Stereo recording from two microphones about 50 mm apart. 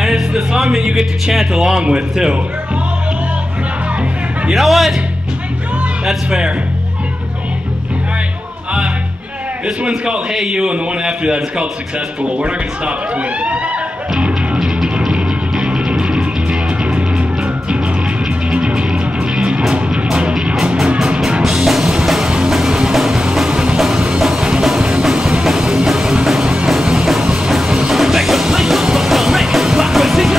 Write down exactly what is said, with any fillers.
And it's the song that you get to chant along with, too. You know what? That's fair. Alright, uh, this one's called Hey You, and the one after that is called Successful. We're not going to stop between it. Make a place for me,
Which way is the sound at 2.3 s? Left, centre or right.
Right.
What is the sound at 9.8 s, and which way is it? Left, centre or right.
Speech, centre.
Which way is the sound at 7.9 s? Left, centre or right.
Right.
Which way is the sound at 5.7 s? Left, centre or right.
Right.